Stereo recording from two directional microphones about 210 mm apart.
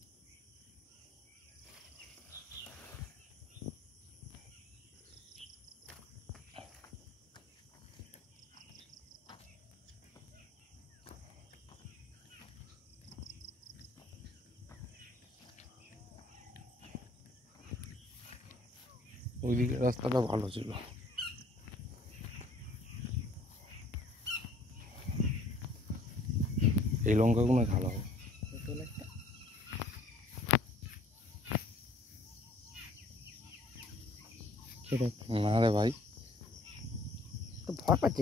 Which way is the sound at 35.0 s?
25° right (ahead or behind).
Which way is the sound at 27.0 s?
35° right (ahead or behind).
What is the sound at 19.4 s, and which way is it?
Speech, 40° right (ahead or behind).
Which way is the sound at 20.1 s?
25° right (ahead or behind).